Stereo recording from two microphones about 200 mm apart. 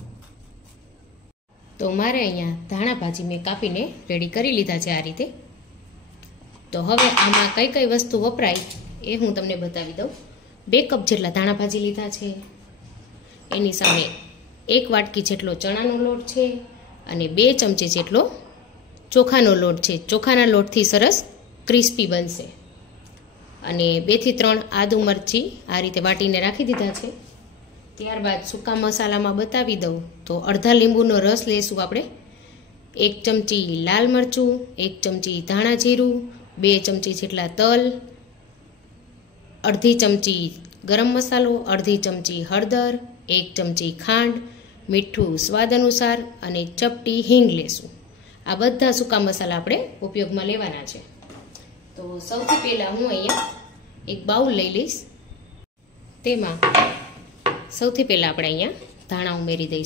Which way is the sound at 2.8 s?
30° left (ahead or behind).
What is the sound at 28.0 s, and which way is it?
A woman's voice, 60° left (ahead or behind).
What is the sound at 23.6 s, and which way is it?
A woman's voice, 55° left (ahead or behind).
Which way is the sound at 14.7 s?
60° left (ahead or behind).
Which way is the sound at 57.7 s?
55° left (ahead or behind).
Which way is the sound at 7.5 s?
50° left (ahead or behind).